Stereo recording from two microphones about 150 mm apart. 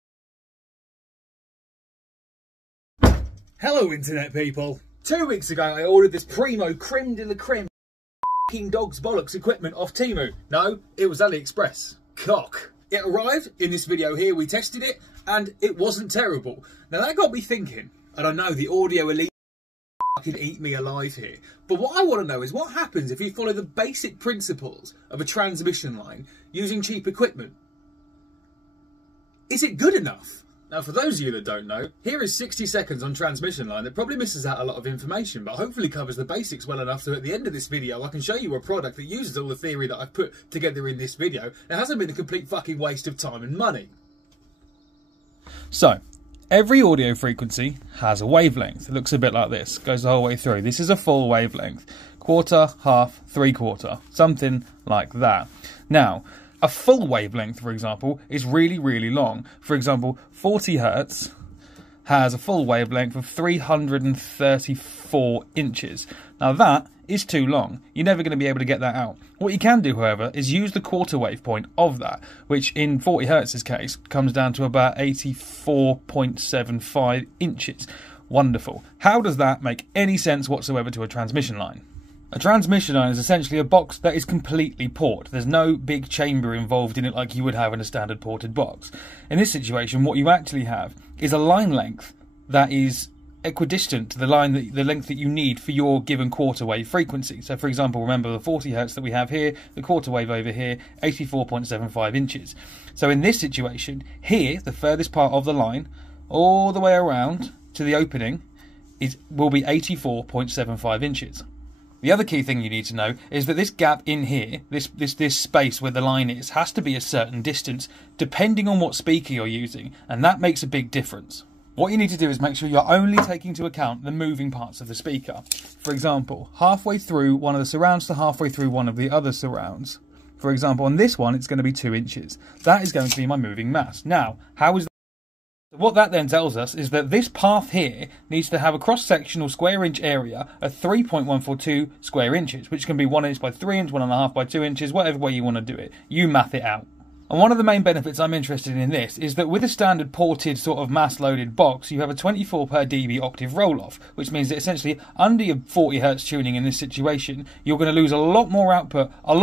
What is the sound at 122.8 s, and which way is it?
Speech, 15° right (ahead or behind).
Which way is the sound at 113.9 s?
Centre (ahead or behind).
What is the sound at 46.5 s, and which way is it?
Speech, 40° right (ahead or behind).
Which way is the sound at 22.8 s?
20° right (ahead or behind).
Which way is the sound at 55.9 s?
10° right (ahead or behind).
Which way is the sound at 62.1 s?
5° left (ahead or behind).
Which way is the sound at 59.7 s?
15° right (ahead or behind).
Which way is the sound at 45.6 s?
35° right (ahead or behind).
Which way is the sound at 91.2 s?
10° right (ahead or behind).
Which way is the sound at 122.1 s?
25° right (ahead or behind).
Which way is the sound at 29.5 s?
25° right (ahead or behind).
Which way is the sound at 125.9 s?
15° right (ahead or behind).